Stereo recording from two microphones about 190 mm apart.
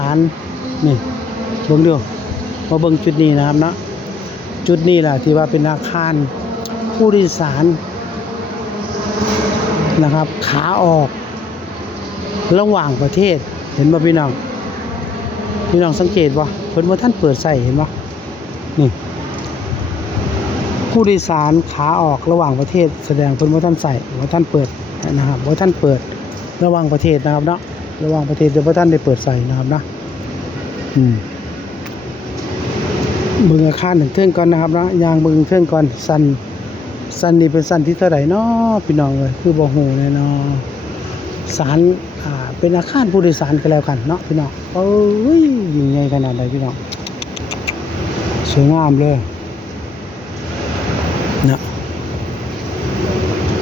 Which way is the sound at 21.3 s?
30° left (ahead or behind).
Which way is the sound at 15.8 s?
30° left (ahead or behind).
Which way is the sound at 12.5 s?
30° left (ahead or behind).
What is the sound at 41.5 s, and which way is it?
Speech, 35° left (ahead or behind).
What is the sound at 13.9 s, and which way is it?
Speech, 20° left (ahead or behind).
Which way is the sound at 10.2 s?
30° left (ahead or behind).